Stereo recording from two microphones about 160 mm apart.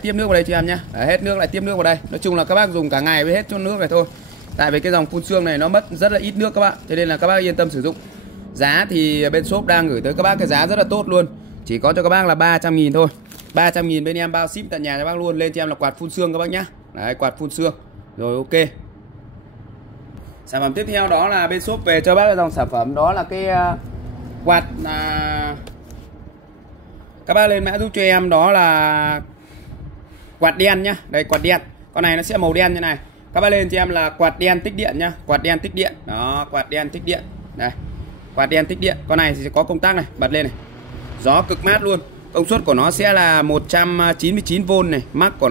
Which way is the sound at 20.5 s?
65° right (ahead or behind).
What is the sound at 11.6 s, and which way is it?
A man's voice, 70° right (ahead or behind).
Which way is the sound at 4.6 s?
70° right (ahead or behind).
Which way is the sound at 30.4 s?
55° right (ahead or behind).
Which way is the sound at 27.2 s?
60° right (ahead or behind).